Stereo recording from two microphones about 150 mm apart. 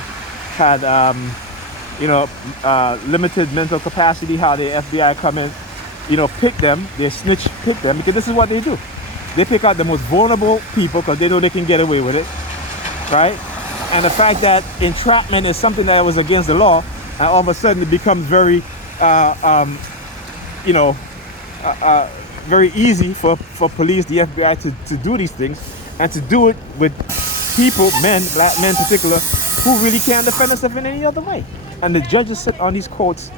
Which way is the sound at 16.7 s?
40° left (ahead or behind).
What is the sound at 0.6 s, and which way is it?
Speech, 45° left (ahead or behind).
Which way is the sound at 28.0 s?
50° left (ahead or behind).